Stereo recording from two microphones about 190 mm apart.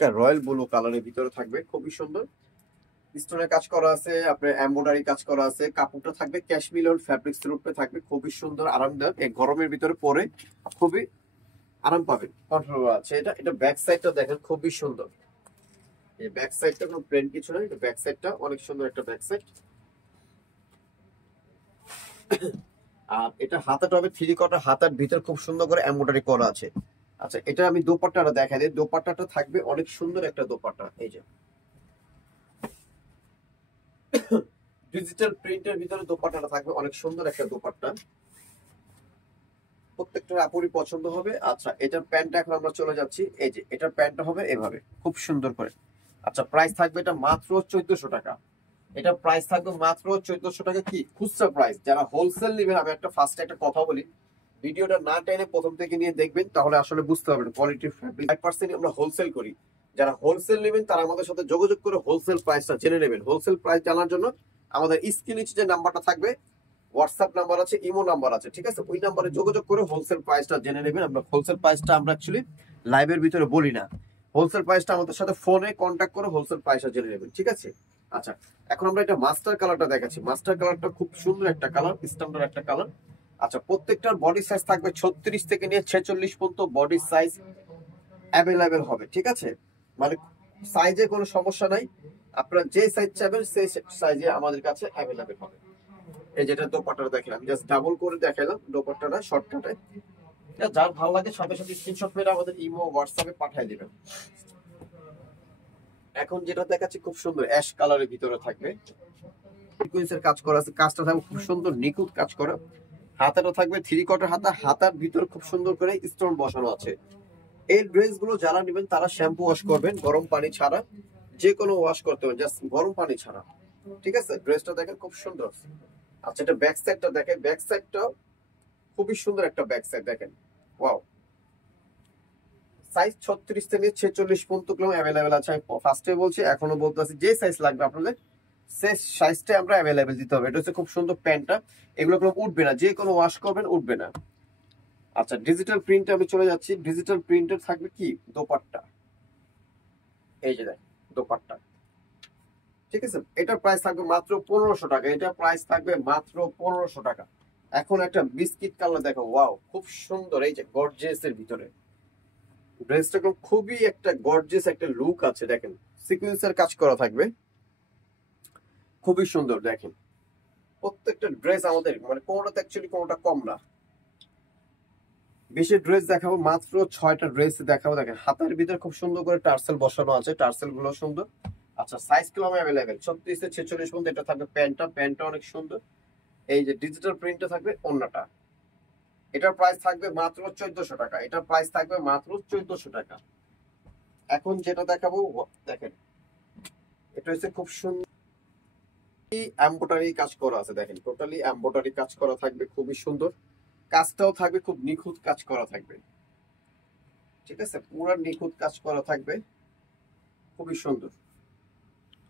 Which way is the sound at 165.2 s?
15° right (ahead or behind).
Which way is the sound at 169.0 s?
15° right (ahead or behind).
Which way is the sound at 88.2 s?
10° right (ahead or behind).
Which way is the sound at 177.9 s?
10° right (ahead or behind).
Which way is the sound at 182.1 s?
Centre (ahead or behind).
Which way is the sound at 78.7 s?
10° right (ahead or behind).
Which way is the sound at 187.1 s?
10° right (ahead or behind).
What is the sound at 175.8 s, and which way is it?
Speech, 10° right (ahead or behind).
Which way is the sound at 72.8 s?
5° right (ahead or behind).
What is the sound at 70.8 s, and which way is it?
Speech, 20° right (ahead or behind).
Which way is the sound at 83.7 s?
5° right (ahead or behind).